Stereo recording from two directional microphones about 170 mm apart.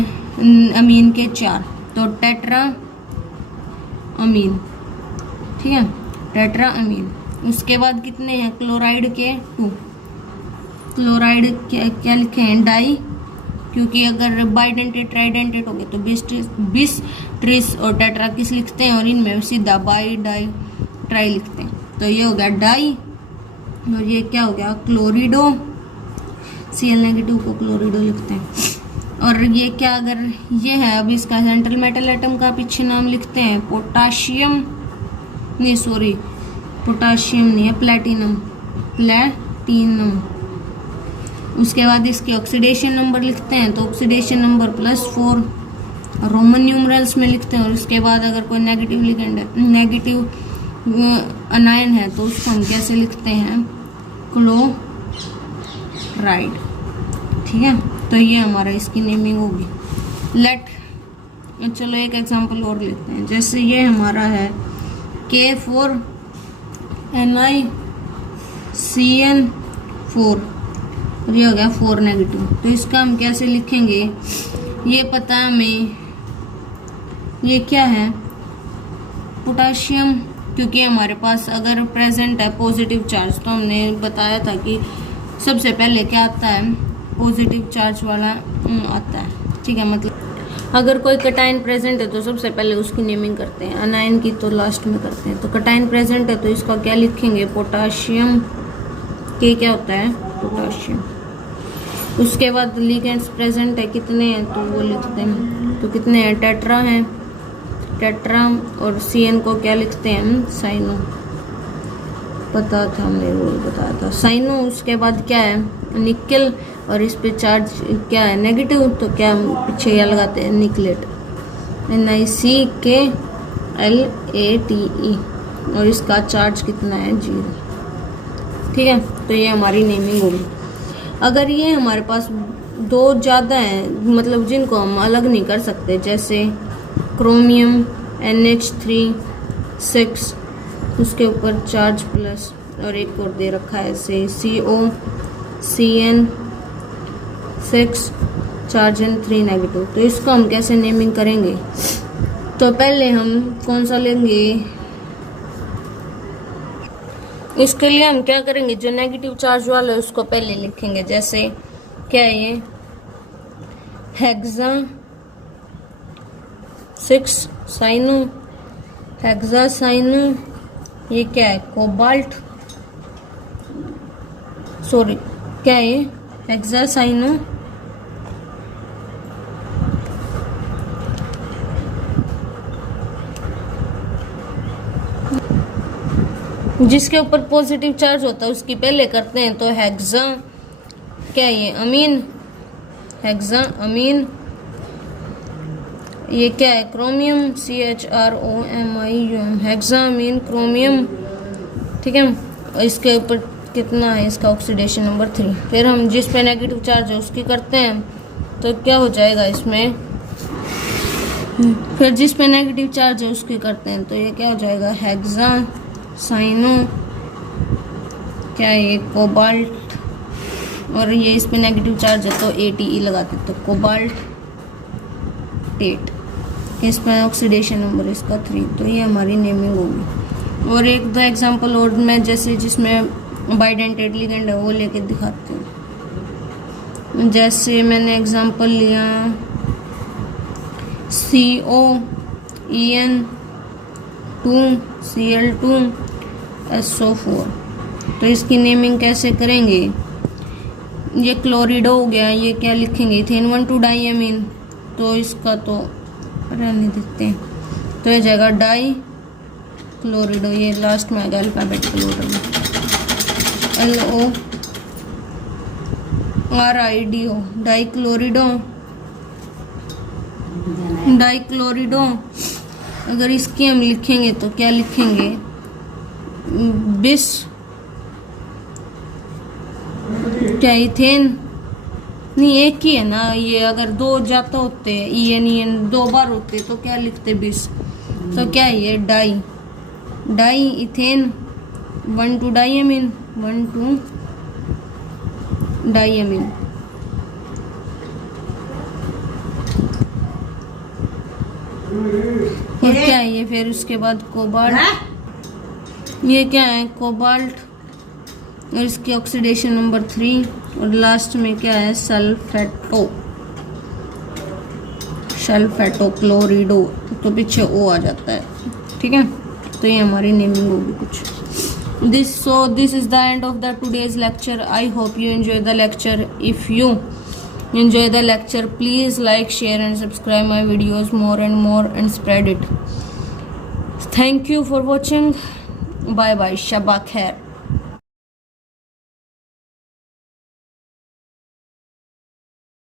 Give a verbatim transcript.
अमीन के चार, तो टेट्रा अमीन, ठीक है, टेट्रा अमीन। उसके बाद कितने हैं क्लोराइड के टू, क्लोराइड क्या क्या लिखे हैं डाई, क्योंकि अगर बाइडेंटेट ट्राइडेंटेट हो गए तो बिस बिस ट्रिस और टेट्रा किस लिखते हैं, और इनमें सीधा बाई डाई ट्राई लिखते हैं। तो ये हो गया डाई, और ये क्या हो गया क्लोरिडो, सी एल नेगेटिव को क्लोरिडो लिखते हैं। और ये क्या, अगर ये है अब इसका सेंट्रल मेटल एटम का पीछे नाम लिखते हैं पोटाशियम, नहीं सॉरी पोटाशियम नहीं है, प्लेटिनम, प्लेटिनम। उसके बाद इसके ऑक्सीडेशन नंबर लिखते हैं, तो oxidation number plus four Roman numerals में लिखते हैं। और उसके बाद अगर कोई नेगेटिव लिगेंड है, नेगेटिव अनायन है, तो उसको हम कैसे लिखते हैं क्लोराइड, ठीक है। तो ये हमारा इसकी नेमिंग होगी। लेट चलो एक एग्जांपल और लेते हैं, जैसे ये हमारा है के फोर एन आई सी एन फोर, ये हो गया फोर नेगेटिव। तो इसका हम कैसे लिखेंगे, ये पता है हमें ये क्या है पोटाशियम, क्योंकि हमारे पास अगर प्रेजेंट है पॉजिटिव चार्ज, तो हमने बताया था कि सबसे पहले क्या आता है पॉजिटिव चार्ज वाला आता है, ठीक है। मतलब अगर कोई कटाइन प्रेजेंट है तो सबसे पहले उसकी नेमिंग करते हैं, अनायन की तो लास्ट में करते हैं। तो कटाइन प्रेजेंट है तो इसका क्या लिखेंगे पोटाशियम के, क्या होता है पोटाशियम। उसके बाद लिगेंड्स प्रेजेंट है कितने हैं, तो वो लिखते हैं, तो कितने हैं टेट्रा हैं, टेट्रा, और सी एन को क्या लिखते हैं हम साइनो, पता था हमने वो बताया था साइनो। उसके बाद क्या है निकल, और इस पे चार्ज क्या है नेगेटिव, तो क्या हम पीछे या लगाते हैं निकलेट, एन आई सी के एल ए टी ई, और इसका चार्ज कितना है जीरो, ठीक है। तो ये हमारी नेमिंग होगी। अगर ये हमारे पास दो ज़्यादा हैं, मतलब जिनको हम अलग नहीं कर सकते, जैसे chromium N H three six, उसके ऊपर चार्ज प्लस, और एक और दे रखा है ऐसे सी ओ C N six charge N three negative. तो इसको हम कैसे नेमिंग करेंगे, तो पहले हम कौन सा लेंगे, इसके लिए हम क्या करेंगे जो नेगेटिव चार्ज वाला है उसको पहले लिखेंगे। जैसे क्या है ये hexa six cyano, hexa cyano, ये क्या है कोबाल्ट, सॉरी क्या है ये हेक्सा साइनो जिसके ऊपर पॉजिटिव चार्ज होता है उसकी पहले करते हैं, तो हेक्सा क्या ये अमीन, हेक्सा अमीन। ये क्या है, chromium, C H R O M I you M, hexa Amin chromium, ठीक है। इसके ऊपर कितना है, इसका ऑक्सीडेशन नंबर थ्री। फिर हम जिस पे नेगेटिव चार्ज है उसकी करते हैं, तो क्या हो जाएगा इसमें, फिर जिस पे नेगेटिव चार्ज है उसकी करते हैं, तो ये क्या हो जाएगा, हेक्सा साइनो, क्या ये कोबाल्ट, और ये इस पे नेगेटिव चार्ज है तो ए टी ई लगाते, तो कोबाल्ट टेट। इस पे ऑक्सीडेशन नंबर इसका थ्री, तो ये हमारी नेमिंग होगी। और एक दो एग्जांपल और मैं जैसे जिसमें बाइडेंटेट लिगेंड है वो लेके दिखाती हूँ। जैसे मैंने एग्जांपल लिया सी ओ E N to C L two S O four, तो इसकी नेमिंग कैसे करेंगे, ये क्लोरिडो हो गया, ये क्या लिखेंगे, इथेन वन टू डाई अमीन, तो इसका तो रहने देते हैं, तो ये जाएगा डाई क्लोरिडो, ये लास्ट में आएगा अल्फाबेटिकल ऑर्डर में, L O R I D O, die क्लोरिडो, die क्लोरिडो। अगर इसकी हम लिखेंगे तो क्या लिखेंगे, बिस, क्या इथेन नहीं, एक ही है ना, ये अगर दो जाता होते ई एन ई एन दो बार होते तो क्या लिखते, बिस, तो क्या ये die, die ethane one two die अमीन, वन टू डाई अमीन। और क्या है ये, फिर उसके बाद कोबाल्ट, ये क्या है कोबाल्ट, और इसकी ऑक्सीडेशन नंबर थ्री, और लास्ट में क्या है सल्फेटो, सल्फेटो क्लोरिडो, तो पीछे ओ आ जाता है, ठीक है। तो ये हमारी नेमिंग होगी कुछ। This so this is the end of the today's lecture. I hope you enjoy the lecture. If you enjoy the lecture, please like, share and subscribe my videos more and more and spread it. Thank you for watching. Bye bye. Shabba khair.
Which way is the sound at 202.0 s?
50° left (ahead or behind).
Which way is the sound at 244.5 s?
50° left (ahead or behind).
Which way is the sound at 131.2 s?
50° left (ahead or behind).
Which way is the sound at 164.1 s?
40° left (ahead or behind).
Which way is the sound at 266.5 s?
45° left (ahead or behind).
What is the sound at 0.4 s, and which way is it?
A woman's voice, 45° left (ahead or behind).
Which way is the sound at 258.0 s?
50° left (ahead or behind).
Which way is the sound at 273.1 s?
50° left (ahead or behind).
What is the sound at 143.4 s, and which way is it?
A woman's voice, 45° left (ahead or behind).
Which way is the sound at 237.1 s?
50° left (ahead or behind).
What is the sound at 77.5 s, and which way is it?
A woman's voice, 65° left (ahead or behind).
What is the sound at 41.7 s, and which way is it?
Speech, 55° left (ahead or behind).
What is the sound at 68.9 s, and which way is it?
A woman's voice, 55° left (ahead or behind).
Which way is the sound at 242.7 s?
55° left (ahead or behind).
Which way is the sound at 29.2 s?
50° left (ahead or behind).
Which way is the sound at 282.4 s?
45° left (ahead or behind).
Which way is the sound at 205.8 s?
45° left (ahead or behind).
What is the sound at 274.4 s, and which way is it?
A woman's voice, 50° left (ahead or behind).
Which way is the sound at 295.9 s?
45° left (ahead or behind).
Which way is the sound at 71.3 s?
60° left (ahead or behind).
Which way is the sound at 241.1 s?
50° left (ahead or behind).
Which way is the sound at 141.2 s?
50° left (ahead or behind).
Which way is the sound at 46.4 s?
50° left (ahead or behind).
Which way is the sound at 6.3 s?
50° left (ahead or behind).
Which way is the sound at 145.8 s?
50° left (ahead or behind).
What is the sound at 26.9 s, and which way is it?
Speech, 55° left (ahead or behind).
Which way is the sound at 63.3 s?
55° left (ahead or behind).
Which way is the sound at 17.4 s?
40° left (ahead or behind).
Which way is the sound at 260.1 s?
50° left (ahead or behind).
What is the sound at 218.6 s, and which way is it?
A woman's voice, 50° left (ahead or behind).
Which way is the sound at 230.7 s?
45° left (ahead or behind).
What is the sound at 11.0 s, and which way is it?
A woman's voice, 55° left (ahead or behind).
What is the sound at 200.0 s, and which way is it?
A woman's voice, 55° left (ahead or behind).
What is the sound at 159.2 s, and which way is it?
A woman's voice, 25° left (ahead or behind).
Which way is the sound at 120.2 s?
45° left (ahead or behind).